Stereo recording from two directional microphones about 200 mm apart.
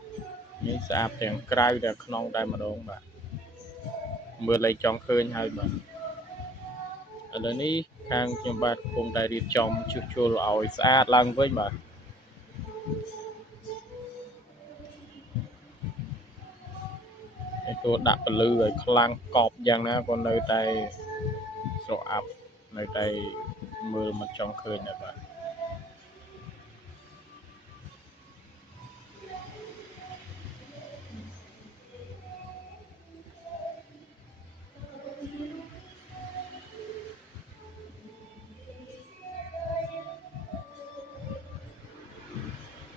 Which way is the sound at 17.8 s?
20° left (ahead or behind).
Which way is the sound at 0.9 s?
15° left (ahead or behind).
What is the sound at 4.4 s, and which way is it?
Speech, 15° left (ahead or behind).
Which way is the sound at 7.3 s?
20° left (ahead or behind).